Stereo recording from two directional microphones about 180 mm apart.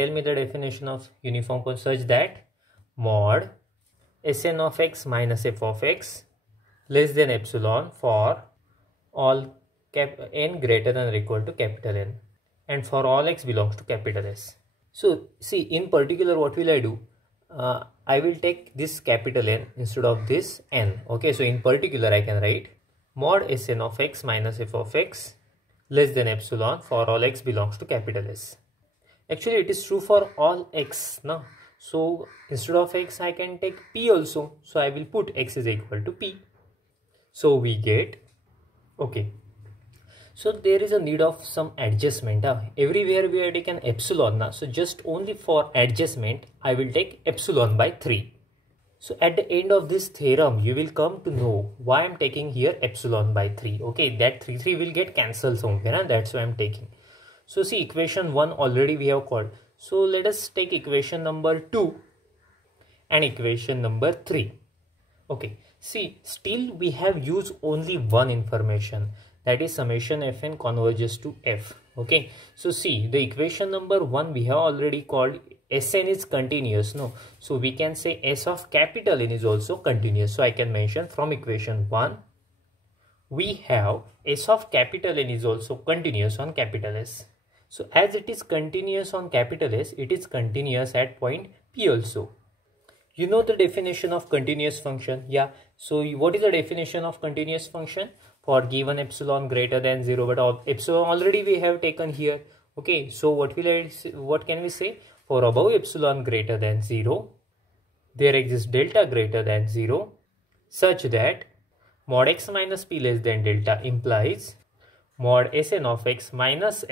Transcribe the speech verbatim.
Tell me the definition of uniform cone such that mod Sn of x minus f of x less than epsilon for all cap n greater than or equal to capital N and for all x belongs to capital S. So see, in particular what will I do? Uh, I will take this capital N instead of this n. Okay, so in particular I can write mod Sn of x minus f of x less than epsilon for all x belongs to capital S. Actually it is true for all x now. So instead of x I can take p also. So I will put x is equal to p. So we get, okay. So there is a need of some adjustment. Huh? Everywhere we have taken epsilon now. So just only for adjustment I will take epsilon by three. So at the end of this theorem you will come to know why I am taking here epsilon by three. Okay, that three three will get cancelled somewhere, and that's why I am taking. So see, equation one already we have called. So let us take equation number two and equation number three. Okay, see, still we have used only one information, that is summation fn converges to f. Okay, so see, the equation number one we have already called Sn is continuous, no? So we can say S of capital N is also continuous. So I can mention from equation one we have S of capital N is also continuous on capital S. So as it is continuous on capital S, it is continuous at point P also. You know the definition of continuous function? Yeah. So what is the definition of continuous function? For given epsilon greater than zero, but epsilon already we have taken here. Okay. So what will I say, what can we say? For above epsilon greater than zero, there exists delta greater than zero, such that mod x minus p less than delta implies mod Sn of x minus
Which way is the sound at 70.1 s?
25° right (ahead or behind).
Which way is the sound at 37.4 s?
20° right (ahead or behind).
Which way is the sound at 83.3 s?
25° right (ahead or behind).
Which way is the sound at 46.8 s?
25° right (ahead or behind).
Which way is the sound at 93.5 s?
25° right (ahead or behind).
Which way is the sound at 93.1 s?
25° right (ahead or behind).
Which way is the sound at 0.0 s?
20° right (ahead or behind).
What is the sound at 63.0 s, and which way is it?
Speech, 25° right (ahead or behind).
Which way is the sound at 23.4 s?
20° right (ahead or behind).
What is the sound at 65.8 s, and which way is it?
Speech, 25° right (ahead or behind).